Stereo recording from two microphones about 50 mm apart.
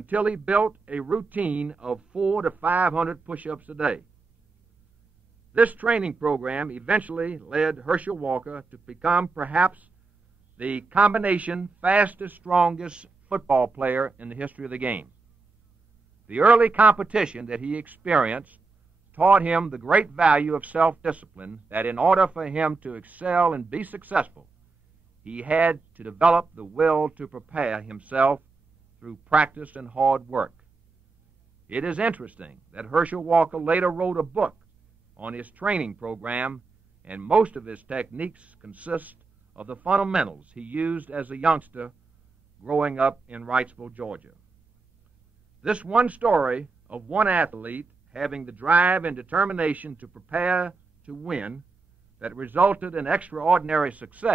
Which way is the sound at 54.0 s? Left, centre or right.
Right.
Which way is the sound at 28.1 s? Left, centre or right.
Right.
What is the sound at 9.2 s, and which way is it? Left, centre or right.
Speech, right.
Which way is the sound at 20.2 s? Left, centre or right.
Right.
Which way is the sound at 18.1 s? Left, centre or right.
Right.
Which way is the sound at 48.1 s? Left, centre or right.
Centre.